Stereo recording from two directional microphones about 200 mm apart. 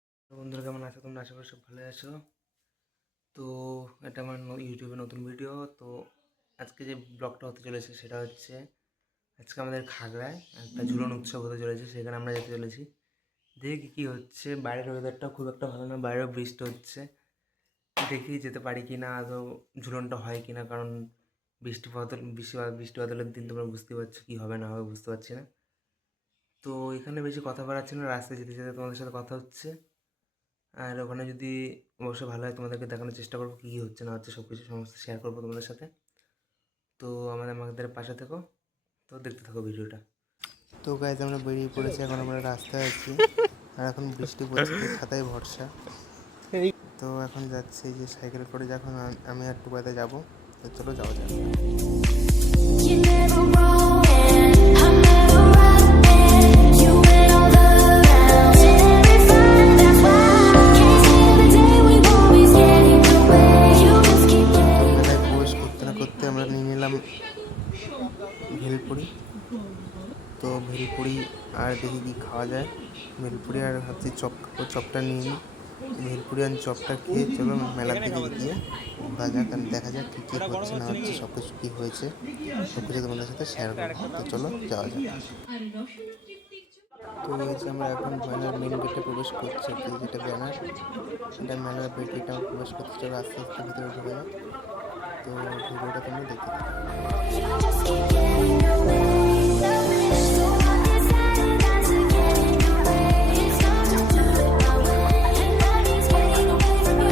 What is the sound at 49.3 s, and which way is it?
Speech, 25° left (ahead or behind).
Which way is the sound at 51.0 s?
Centre (ahead or behind).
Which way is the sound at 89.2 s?
30° left (ahead or behind).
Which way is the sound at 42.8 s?
15° right (ahead or behind).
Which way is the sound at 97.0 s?
Centre (ahead or behind).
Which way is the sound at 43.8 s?
30° left (ahead or behind).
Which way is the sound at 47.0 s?
25° left (ahead or behind).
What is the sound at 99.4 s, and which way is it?
Music, centre (ahead or behind).